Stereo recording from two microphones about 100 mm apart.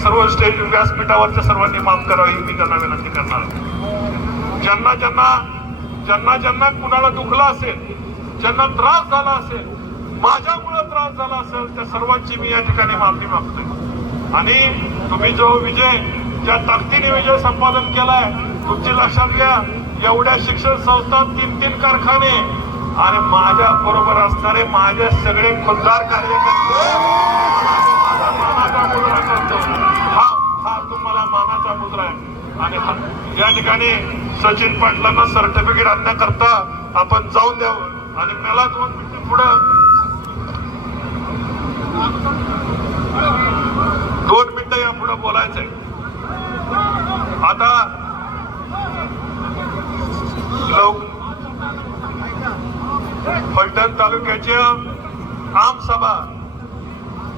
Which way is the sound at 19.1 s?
40° right (ahead or behind).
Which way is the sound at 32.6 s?
25° right (ahead or behind).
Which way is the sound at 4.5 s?
30° right (ahead or behind).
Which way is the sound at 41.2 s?
35° right (ahead or behind).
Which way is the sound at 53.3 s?
35° right (ahead or behind).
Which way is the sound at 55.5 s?
25° right (ahead or behind).